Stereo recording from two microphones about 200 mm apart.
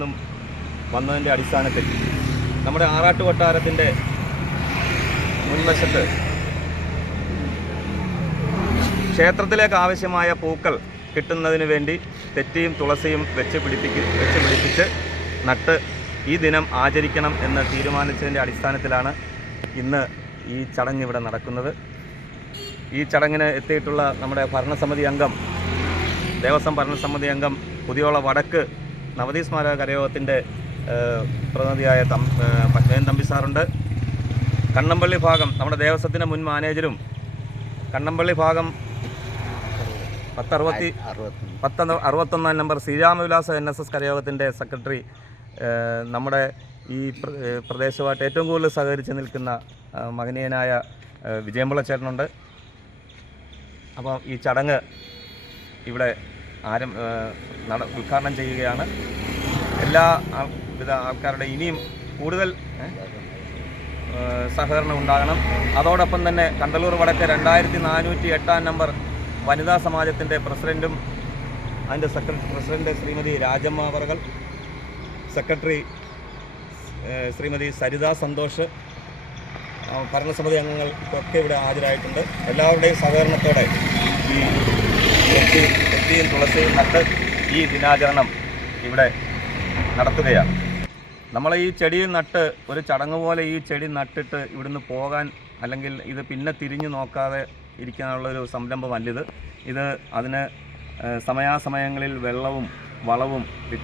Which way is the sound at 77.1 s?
40° left (ahead or behind).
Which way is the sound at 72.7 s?
20° left (ahead or behind).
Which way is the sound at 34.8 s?
5° left (ahead or behind).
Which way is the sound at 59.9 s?
10° right (ahead or behind).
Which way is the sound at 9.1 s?
5° right (ahead or behind).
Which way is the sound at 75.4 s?
40° left (ahead or behind).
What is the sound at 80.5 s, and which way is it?
Speech, 45° left (ahead or behind).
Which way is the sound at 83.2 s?
35° left (ahead or behind).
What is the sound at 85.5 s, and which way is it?
Speech, 55° right (ahead or behind).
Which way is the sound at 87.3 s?
65° right (ahead or behind).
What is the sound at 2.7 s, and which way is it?
Speech, 25° right (ahead or behind).